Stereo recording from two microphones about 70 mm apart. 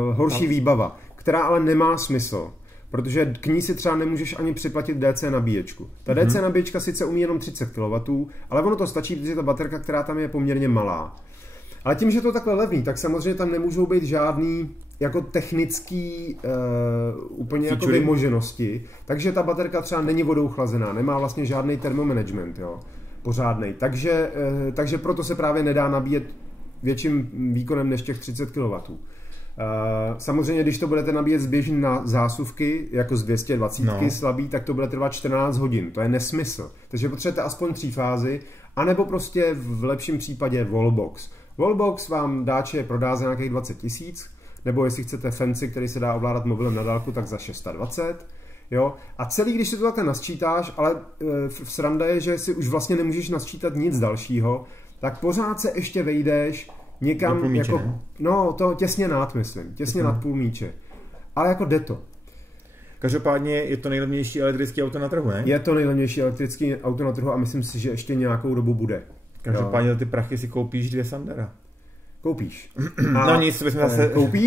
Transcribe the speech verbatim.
horší výbava, která ale nemá smysl. Protože k ní si třeba nemůžeš ani připlatit D C nabíječku. Ta D C mm-hmm. nabíječka sice umí jenom třicet kilowattů, ale ono to stačí, protože ta baterka, která tam je, poměrně malá. Ale tím, že to takhle levný, tak samozřejmě tam nemůžou být žádný jako technický uh, úplně jako vymoženosti. Takže ta baterka třeba není vodou chlazená, nemá vlastně žádný termomanagement, jo, pořádnej. Takže, uh, takže proto se právě nedá nabíjet větším výkonem než těch třicet kilowattů. Uh, samozřejmě, když to budete nabíjet z běžné zásuvky, jako z dvě stě dvacet no. slabý, tak to bude trvat čtrnáct hodin. To je nesmysl. Takže potřebujete aspoň tři fázy, anebo prostě v lepším případě wallbox. Wallbox vám dáče prodá za nějakých dvacet tisíc, nebo jestli chcete fancy, který se dá ovládat mobilem na dálku, tak za dvacet šest. Jo? A celý, když si to takhle nasčítáš, ale uh, v sranda je, že si už vlastně nemůžeš nasčítat nic dalšího, tak pořád se ještě vejdeš někam, míče, jako, no to těsně nad, myslím, těsně, těsně nad půl míče. Ale jako jde to. Každopádně je to nejlevnější elektrické auto na trhu, ne? Je to nejlevnější elektrické auto na trhu a myslím si, že ještě nějakou dobu bude. Každopádně za ty prachy si koupíš dvě Sandera. Koupíš. A no nic, bychom zase... Koupíš?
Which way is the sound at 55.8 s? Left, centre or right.
Left.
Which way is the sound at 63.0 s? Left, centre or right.
Right.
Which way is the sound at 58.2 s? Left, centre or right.
Left.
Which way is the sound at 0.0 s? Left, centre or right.
Left.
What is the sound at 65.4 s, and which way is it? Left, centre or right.
Speech, left.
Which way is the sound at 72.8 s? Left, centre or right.
Right.